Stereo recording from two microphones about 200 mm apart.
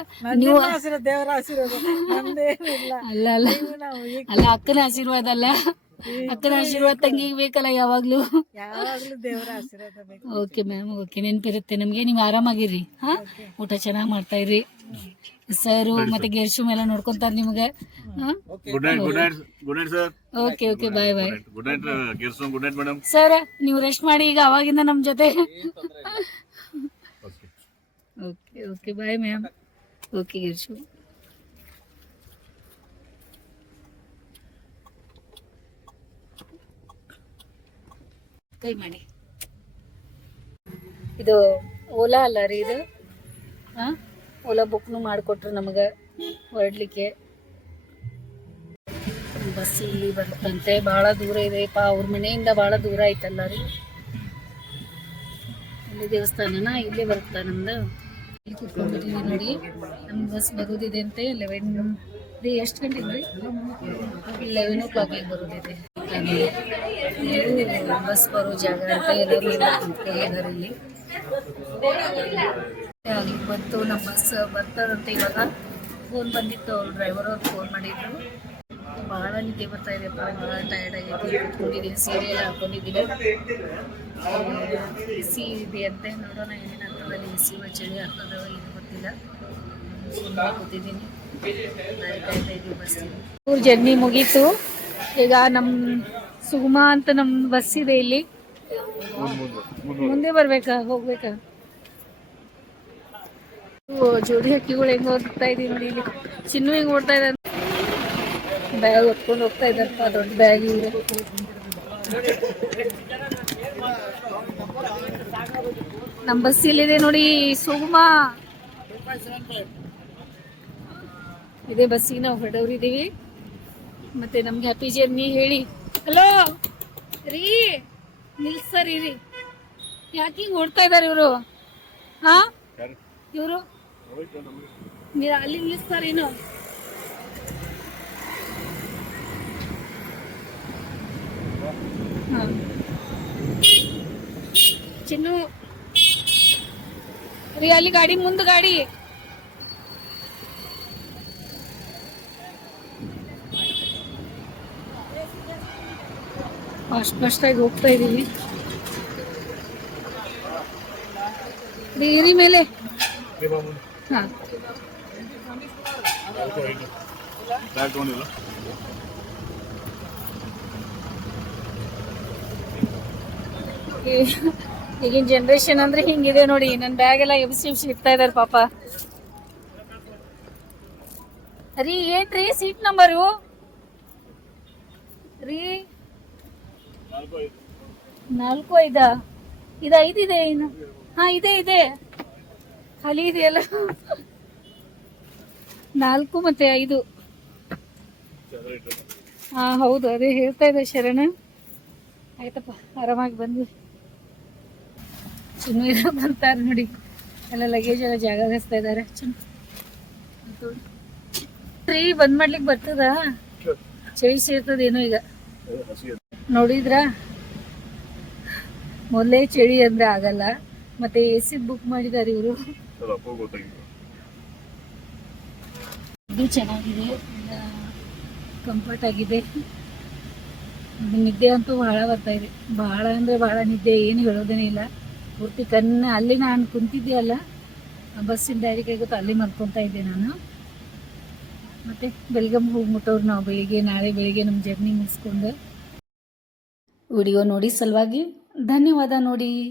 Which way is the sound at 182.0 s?
10° left (ahead or behind).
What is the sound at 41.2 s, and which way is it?
Speech, 10° left (ahead or behind).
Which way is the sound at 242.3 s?
15° right (ahead or behind).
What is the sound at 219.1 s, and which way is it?
A woman's voice, 10° right (ahead or behind).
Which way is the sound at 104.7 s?
Centre (ahead or behind).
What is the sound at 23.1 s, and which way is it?
Speech, 25° left (ahead or behind).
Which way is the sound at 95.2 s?
20° left (ahead or behind).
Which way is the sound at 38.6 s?
25° right (ahead or behind).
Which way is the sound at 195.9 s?
15° left (ahead or behind).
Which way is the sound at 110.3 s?
20° left (ahead or behind).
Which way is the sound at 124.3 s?
25° left (ahead or behind).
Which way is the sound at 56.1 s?
5° right (ahead or behind).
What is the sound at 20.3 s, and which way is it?
Speech, 30° left (ahead or behind).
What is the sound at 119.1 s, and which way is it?
A woman's voice, 35° left (ahead or behind).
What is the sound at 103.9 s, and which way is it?
Speech, 15° right (ahead or behind).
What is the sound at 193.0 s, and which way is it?
A woman's voice, 30° right (ahead or behind).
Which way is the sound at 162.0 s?
20° left (ahead or behind).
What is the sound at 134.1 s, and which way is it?
A woman's voice, 40° left (ahead or behind).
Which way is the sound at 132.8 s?
40° left (ahead or behind).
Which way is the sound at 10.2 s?
25° left (ahead or behind).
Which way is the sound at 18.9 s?
5° right (ahead or behind).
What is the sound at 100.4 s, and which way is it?
Speech, 5° right (ahead or behind).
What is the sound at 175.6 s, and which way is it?
A woman's voice, 15° right (ahead or behind).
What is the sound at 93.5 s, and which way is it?
Speech, 5° left (ahead or behind).